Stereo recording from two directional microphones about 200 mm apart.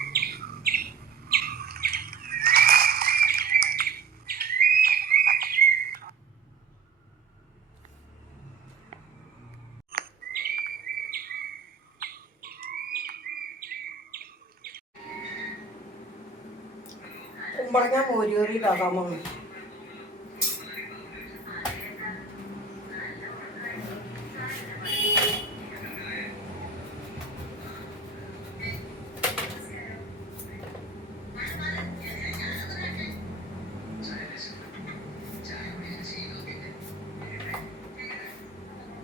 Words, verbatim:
കുമ്പളങ്ങ മോരുകറി ഇതാകാമോ?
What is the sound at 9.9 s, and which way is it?
Bird, 50° right (ahead or behind).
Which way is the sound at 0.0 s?
50° right (ahead or behind).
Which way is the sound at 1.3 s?
50° right (ahead or behind).